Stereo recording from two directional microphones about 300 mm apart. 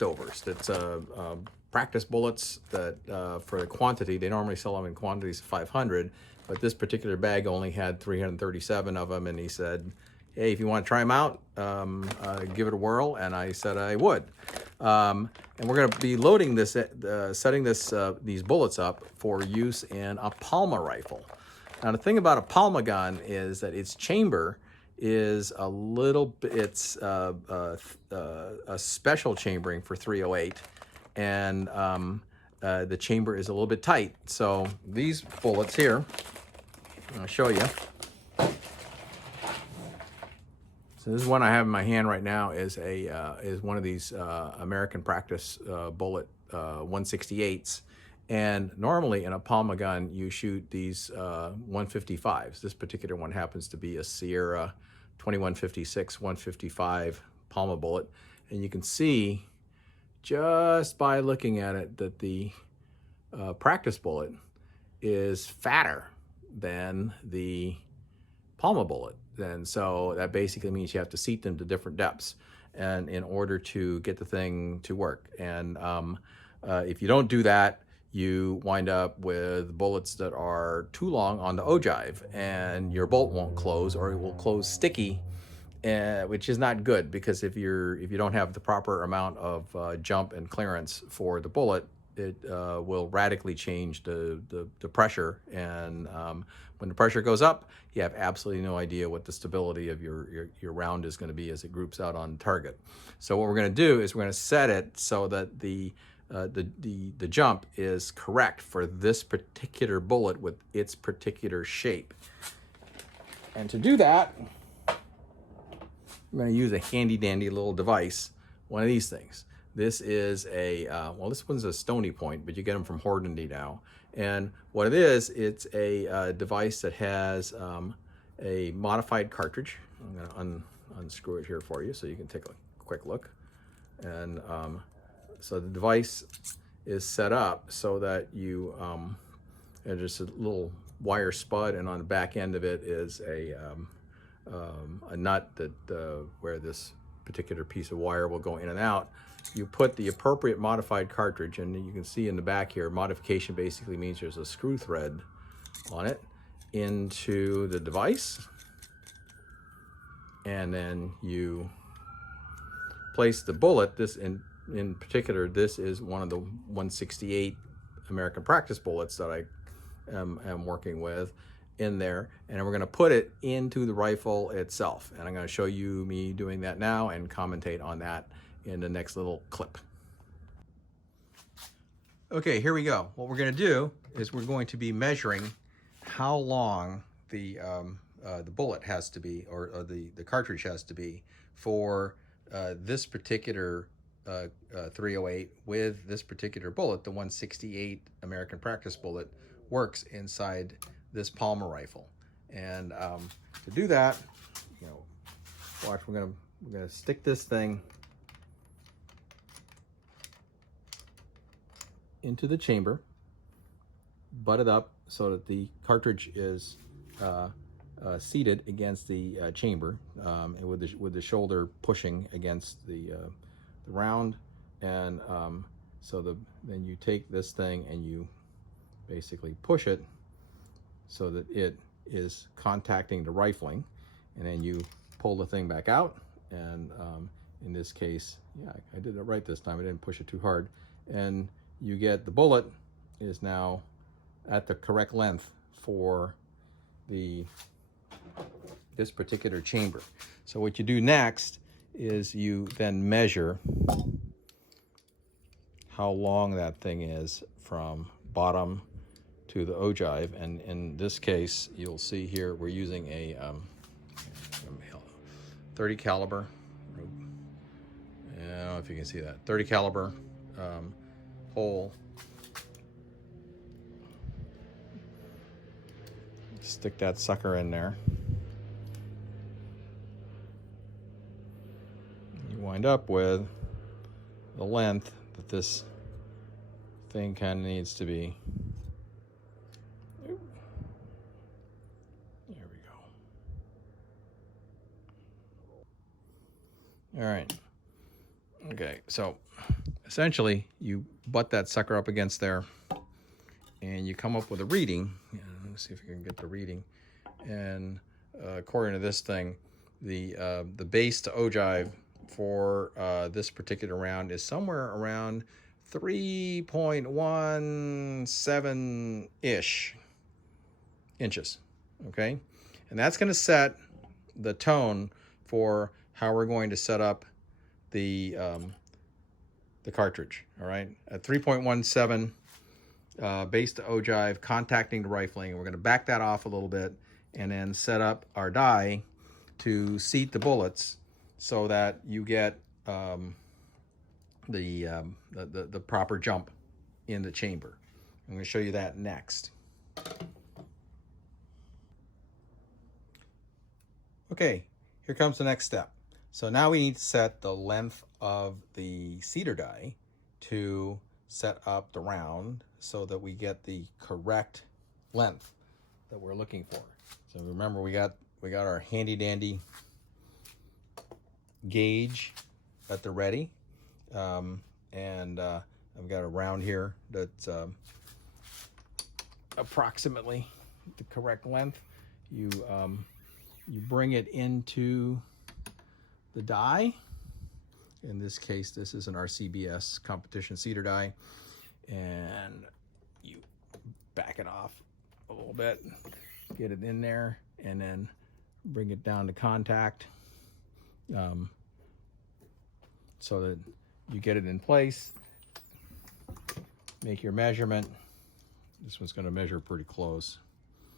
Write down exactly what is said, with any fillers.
leftovers. That's uh, uh, practice bullets that uh, for the quantity, they normally sell them in quantities of five hundred, but this particular bag only had three hundred thirty-seven of them, and he said, hey, if you want to try them out, um, uh, give it a whirl, and I said I would. Um, and we're going to be loading this, uh, setting this uh, these bullets up for use in a Palma rifle. Now, the thing about a Palma gun is that its chamber is a little bit, it's uh, uh, uh, a special chambering for three oh eight, and um, uh, the chamber is a little bit tight. So these bullets here, I'll show you. So this is one I have in my hand right now, is a uh, is one of these uh, American practice uh, bullet uh, one sixty-eights. And normally in a Palma gun, you shoot these uh, one fifty-fives. This particular one happens to be a Sierra twenty-one fifty-six one fifty-five Palma bullet. And you can see just by looking at it that the uh, practice bullet is fatter than the Palma bullet. And so that basically means you have to seat them to different depths and in order to get the thing to work. And um, uh, if you don't do that, you wind up with bullets that are too long on the ogive, and your bolt won't close, or it will close sticky, uh, which is not good, because if you're if you don't have the proper amount of uh, jump and clearance for the bullet, it uh, will radically change the, the, the pressure. And um, when the pressure goes up, you have absolutely no idea what the stability of your, your, your round is going to be as it groups out on target. So what we're going to do is we're going to set it so that the, uh, the, the, the jump is correct for this particular bullet with its particular shape. And to do that, I'm going to use a handy dandy little device, one of these things. This is a, uh, well, this one's a Stony Point, but you get them from Hornady now. And what it is, it's a uh, device that has um, a modified cartridge. I'm going to un unscrew it here for you so you can take a quick look. And um, so the device is set up so that you, um, there's a little wire spud, and on the back end of it is a, um, um, a nut that uh, where this particular piece of wire will go in and out. You put the appropriate modified cartridge, and you can see in the back here, modification basically means there's a screw thread on it, into the device, and then you place the bullet. This in in particular, this is one of the one sixty-eight American practice bullets that I am, am working with in there, and we're going to put it into the rifle itself, and I'm going to show you me doing that now and commentate on that in the next little clip. Okay, here we go. What we're going to do is we're going to be measuring how long the um, uh, the bullet has to be, or, or the the cartridge has to be for uh, this particular uh, uh, three oh eight with this particular bullet. The one sixty-eight American practice bullet works inside this Palma rifle, and um, to do that, you know, watch. We're gonna we're gonna stick this thing into the chamber, butt it up so that the cartridge is uh, uh, seated against the uh, chamber, um, and with the with the shoulder pushing against the uh, the round, and um, so the then you take this thing and you basically push it so that it is contacting the rifling, and then you pull the thing back out, and um, in this case, yeah, I did it right this time. I didn't push it too hard, and you get the bullet is now at the correct length for the this particular chamber. So what you do next is you then measure how long that thing is from bottom to the ogive, and in this case you'll see here we're using a um, thirty caliber. I don't know if you can see that thirty caliber um, hole. Stick that sucker in there. You wind up with the length that this thing kind of needs to be. There we go. All right. Okay, so essentially you butt that sucker up against there and you come up with a reading. Let's see if we can get the reading. And uh, according to this thing, the uh, the base to ogive for uh, this particular round is somewhere around three point one seven ish inches. Okay, and that's going to set the tone for how we're going to set up the um, the cartridge. All right, at three point one seven uh, base to ogive, contacting the rifling, and we're going to back that off a little bit, and then set up our die to seat the bullets so that you get um, the, um, the, the the proper jump in the chamber. I'm going to show you that next. Okay, here comes the next step. So now we need to set the length of the seater die to set up the round so that we get the correct length that we're looking for. So remember, we got we got our handy dandy gauge at the ready, um, and uh, I've got a round here that's um, approximately the correct length. You um, you bring it into the die. In this case, this is an R C B S competition seater die, and you back it off a little bit, get it in there, and then bring it down to contact um, so that you get it in place. Make your measurement. This one's going to measure pretty close.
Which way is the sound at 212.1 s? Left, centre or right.
Centre.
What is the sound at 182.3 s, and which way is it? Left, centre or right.
Speech, centre.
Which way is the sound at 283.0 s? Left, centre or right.
Centre.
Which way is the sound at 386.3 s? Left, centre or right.
Centre.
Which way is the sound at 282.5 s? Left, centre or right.
Centre.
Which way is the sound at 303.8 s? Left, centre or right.
Centre.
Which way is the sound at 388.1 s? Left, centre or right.
Centre.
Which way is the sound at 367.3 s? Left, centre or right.
Centre.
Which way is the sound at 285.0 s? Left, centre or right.
Left.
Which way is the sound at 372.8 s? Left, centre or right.
Centre.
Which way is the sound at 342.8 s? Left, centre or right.
Centre.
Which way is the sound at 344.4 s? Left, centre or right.
Centre.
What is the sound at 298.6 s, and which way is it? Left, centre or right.
Speech, centre.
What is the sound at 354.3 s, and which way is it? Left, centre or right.
Speech, centre.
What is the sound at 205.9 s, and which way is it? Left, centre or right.
Speech, centre.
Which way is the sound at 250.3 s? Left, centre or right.
Centre.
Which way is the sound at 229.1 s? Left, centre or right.
Centre.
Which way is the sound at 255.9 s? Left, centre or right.
Centre.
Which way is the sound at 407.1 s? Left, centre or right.
Left.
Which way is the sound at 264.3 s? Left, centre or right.
Centre.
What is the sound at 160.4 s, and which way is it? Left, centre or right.
Speech, centre.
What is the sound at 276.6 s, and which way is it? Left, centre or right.
Speech, centre.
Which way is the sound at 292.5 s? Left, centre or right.
Centre.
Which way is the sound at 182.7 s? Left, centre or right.
Centre.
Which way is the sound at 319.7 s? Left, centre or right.
Centre.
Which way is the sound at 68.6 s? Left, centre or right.
Centre.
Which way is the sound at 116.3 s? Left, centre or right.
Centre.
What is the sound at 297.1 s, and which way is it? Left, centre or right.
Speech, centre.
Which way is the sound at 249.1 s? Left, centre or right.
Centre.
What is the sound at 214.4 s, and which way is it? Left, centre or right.
Speech, centre.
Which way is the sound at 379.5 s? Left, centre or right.
Left.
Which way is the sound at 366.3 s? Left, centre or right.
Left.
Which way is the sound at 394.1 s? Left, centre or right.
Left.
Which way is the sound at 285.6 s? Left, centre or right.
Left.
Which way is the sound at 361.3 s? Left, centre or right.
Centre.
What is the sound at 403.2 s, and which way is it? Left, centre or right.
Speech, left.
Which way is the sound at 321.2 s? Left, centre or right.
Centre.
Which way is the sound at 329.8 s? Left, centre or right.
Centre.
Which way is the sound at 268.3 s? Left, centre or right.
Centre.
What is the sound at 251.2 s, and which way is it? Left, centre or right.
Speech, centre.